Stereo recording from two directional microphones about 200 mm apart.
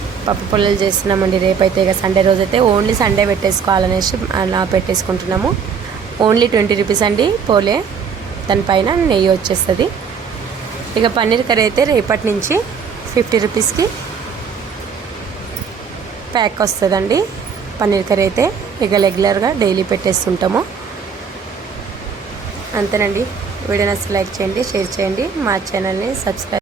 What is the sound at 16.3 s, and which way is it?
A woman's voice, 20° right (ahead or behind).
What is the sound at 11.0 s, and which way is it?
Speech, 25° right (ahead or behind).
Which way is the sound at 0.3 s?
20° right (ahead or behind).